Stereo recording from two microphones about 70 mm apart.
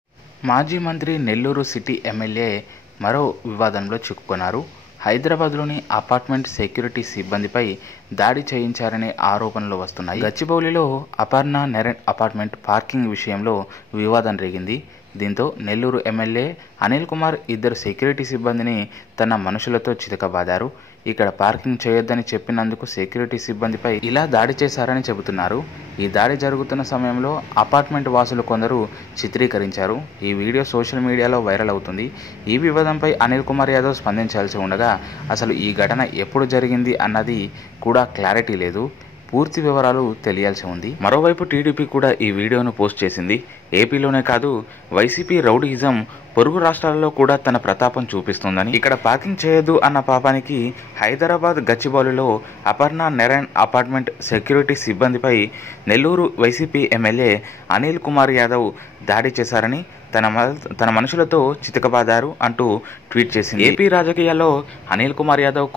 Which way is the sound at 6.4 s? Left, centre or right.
Left.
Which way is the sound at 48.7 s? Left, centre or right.
Left.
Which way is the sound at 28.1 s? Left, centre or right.
Left.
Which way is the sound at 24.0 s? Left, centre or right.
Left.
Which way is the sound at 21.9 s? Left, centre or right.
Left.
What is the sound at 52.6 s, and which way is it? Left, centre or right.
A man's voice, left.